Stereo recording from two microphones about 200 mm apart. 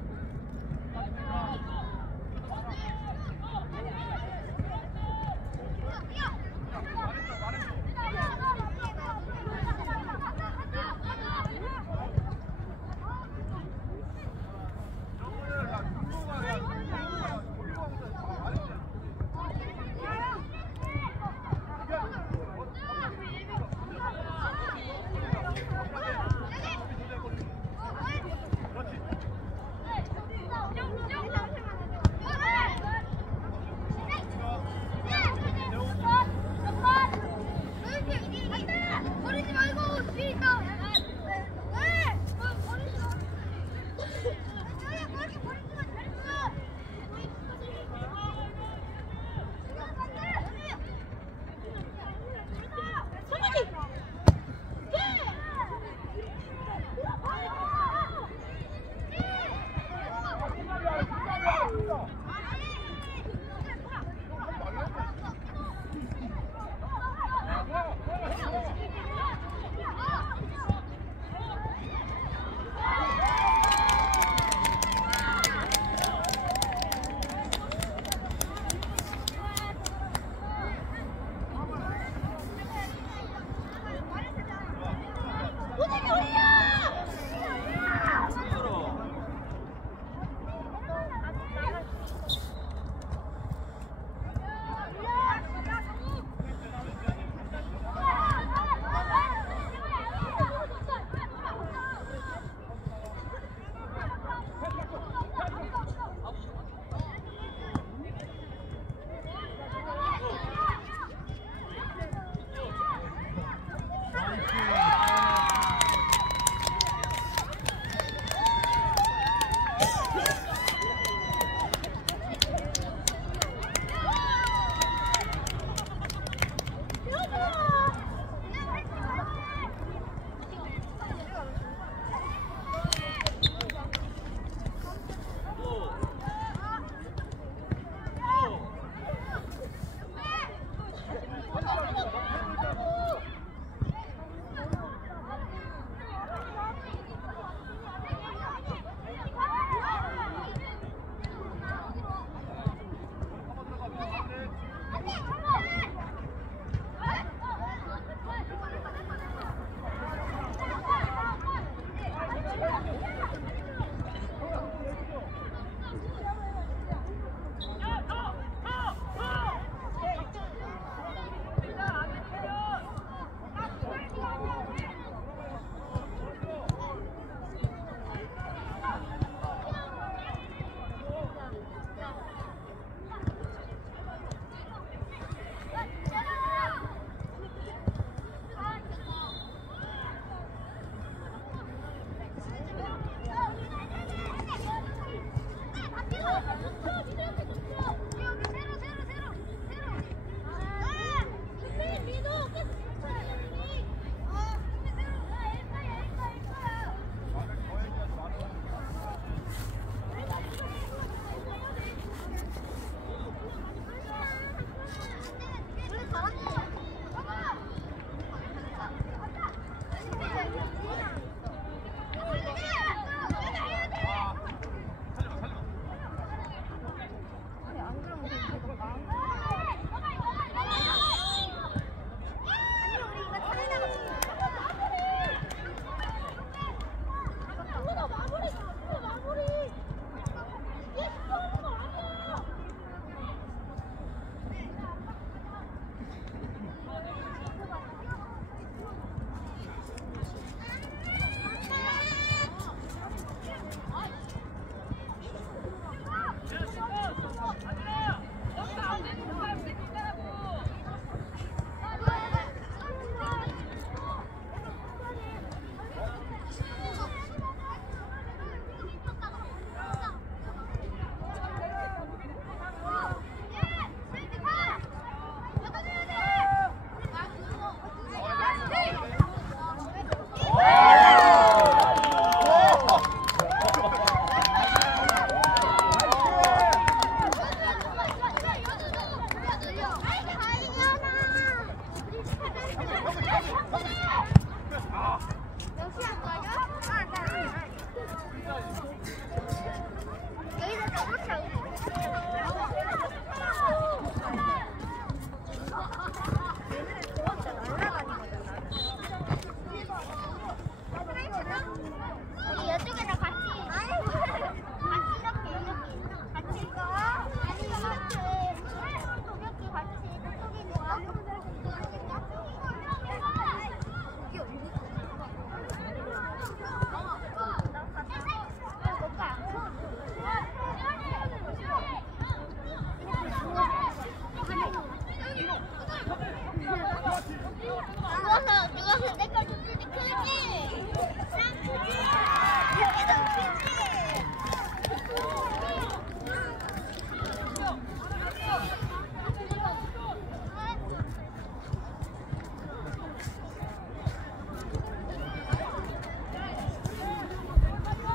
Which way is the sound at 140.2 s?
10° left (ahead or behind).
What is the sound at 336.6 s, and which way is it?
Chatter, 20° left (ahead or behind).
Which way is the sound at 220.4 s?
20° left (ahead or behind).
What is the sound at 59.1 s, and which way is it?
Run, 30° left (ahead or behind).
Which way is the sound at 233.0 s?
10° left (ahead or behind).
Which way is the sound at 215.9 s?
20° left (ahead or behind).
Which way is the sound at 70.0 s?
Centre (ahead or behind).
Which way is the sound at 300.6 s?
Centre (ahead or behind).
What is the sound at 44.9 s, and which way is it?
Vehicle, centre (ahead or behind).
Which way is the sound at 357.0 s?
15° left (ahead or behind).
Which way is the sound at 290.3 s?
15° left (ahead or behind).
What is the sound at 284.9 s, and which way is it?
Run, 20° left (ahead or behind).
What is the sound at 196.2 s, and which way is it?
Run, 20° left (ahead or behind).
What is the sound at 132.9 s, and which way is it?
Basketball bounce, 30° left (ahead or behind).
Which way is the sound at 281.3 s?
20° left (ahead or behind).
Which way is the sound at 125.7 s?
30° left (ahead or behind).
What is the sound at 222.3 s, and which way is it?
Run, centre (ahead or behind).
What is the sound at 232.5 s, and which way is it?
Run, 30° left (ahead or behind).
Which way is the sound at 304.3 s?
5° right (ahead or behind).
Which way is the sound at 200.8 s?
5° right (ahead or behind).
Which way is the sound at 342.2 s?
45° left (ahead or behind).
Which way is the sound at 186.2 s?
10° left (ahead or behind).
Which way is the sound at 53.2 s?
25° left (ahead or behind).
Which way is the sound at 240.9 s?
20° left (ahead or behind).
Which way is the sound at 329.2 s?
10° right (ahead or behind).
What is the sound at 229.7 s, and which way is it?
Run, centre (ahead or behind).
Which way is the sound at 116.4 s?
30° left (ahead or behind).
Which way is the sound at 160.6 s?
Centre (ahead or behind).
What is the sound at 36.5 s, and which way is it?
Vehicle, 5° right (ahead or behind).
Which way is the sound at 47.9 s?
25° left (ahead or behind).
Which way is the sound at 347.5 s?
25° left (ahead or behind).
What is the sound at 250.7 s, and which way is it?
Run, 20° left (ahead or behind).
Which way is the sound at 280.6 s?
10° right (ahead or behind).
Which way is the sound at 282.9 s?
10° left (ahead or behind).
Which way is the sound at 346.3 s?
50° left (ahead or behind).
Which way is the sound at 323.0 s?
5° right (ahead or behind).